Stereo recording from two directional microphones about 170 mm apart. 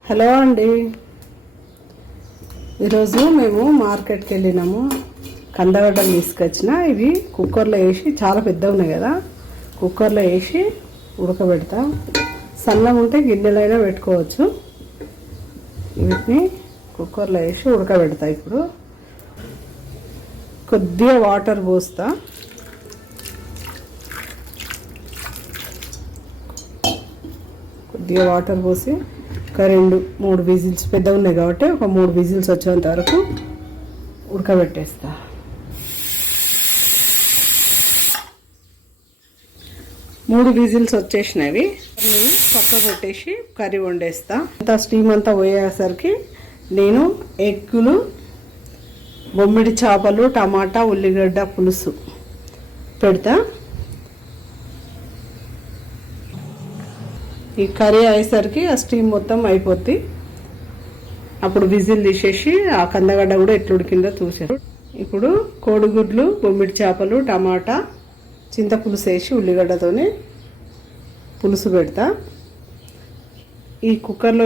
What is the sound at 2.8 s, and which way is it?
Speech, 20° right (ahead or behind).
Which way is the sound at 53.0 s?
10° right (ahead or behind).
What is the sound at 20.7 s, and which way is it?
Speech, 5° right (ahead or behind).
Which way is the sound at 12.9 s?
15° right (ahead or behind).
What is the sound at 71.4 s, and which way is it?
Speech, 20° right (ahead or behind).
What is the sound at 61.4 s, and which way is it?
A woman's voice, 10° right (ahead or behind).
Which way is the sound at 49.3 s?
5° right (ahead or behind).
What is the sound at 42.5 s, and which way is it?
Speech, 15° left (ahead or behind).